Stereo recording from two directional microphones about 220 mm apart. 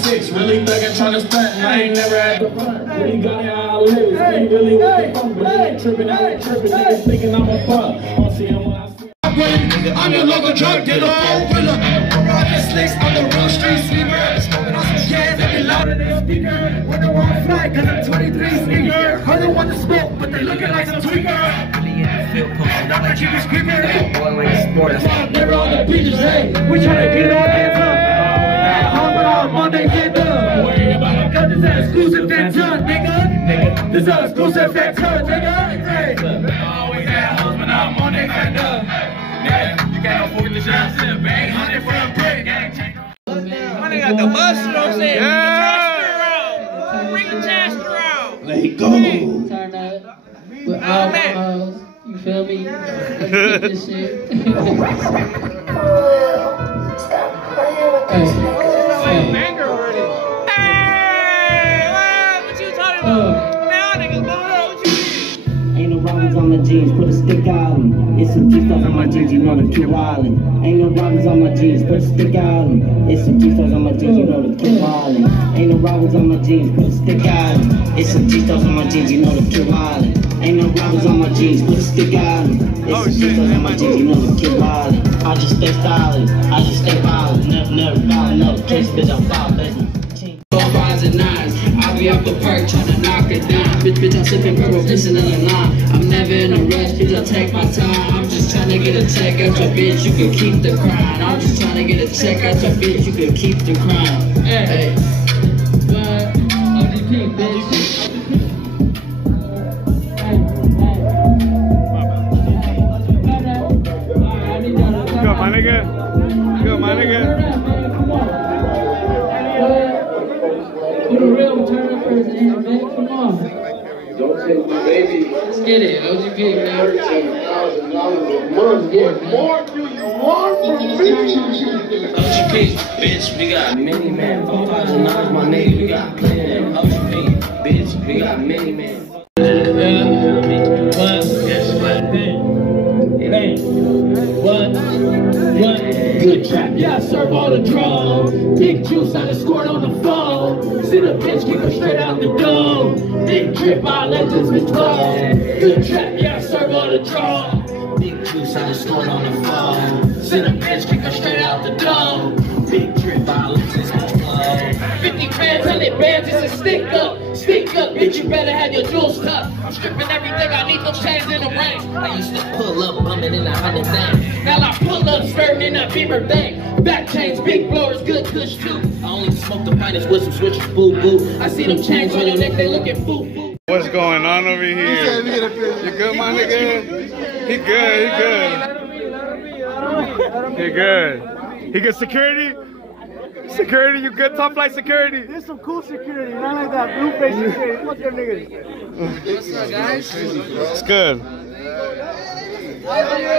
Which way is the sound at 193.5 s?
15° right (ahead or behind).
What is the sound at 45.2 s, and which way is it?
Baby cry, 10° right (ahead or behind).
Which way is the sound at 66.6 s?
20° right (ahead or behind).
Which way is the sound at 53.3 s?
5° right (ahead or behind).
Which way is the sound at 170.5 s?
50° right (ahead or behind).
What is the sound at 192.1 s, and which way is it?
A man's voice, 30° right (ahead or behind).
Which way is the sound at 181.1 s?
50° right (ahead or behind).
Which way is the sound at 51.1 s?
40° right (ahead or behind).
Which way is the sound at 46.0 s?
30° right (ahead or behind).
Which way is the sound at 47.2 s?
35° right (ahead or behind).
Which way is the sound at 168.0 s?
45° right (ahead or behind).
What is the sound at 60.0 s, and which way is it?
Music, 60° right (ahead or behind).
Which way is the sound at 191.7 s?
20° right (ahead or behind).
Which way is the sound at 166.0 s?
50° right (ahead or behind).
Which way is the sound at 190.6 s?
5° right (ahead or behind).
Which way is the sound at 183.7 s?
10° right (ahead or behind).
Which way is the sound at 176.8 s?
45° right (ahead or behind).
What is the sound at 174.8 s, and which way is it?
Music, 55° right (ahead or behind).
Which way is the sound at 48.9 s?
50° right (ahead or behind).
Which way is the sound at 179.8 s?
50° right (ahead or behind).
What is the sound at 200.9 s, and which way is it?
A man's voice, 20° right (ahead or behind).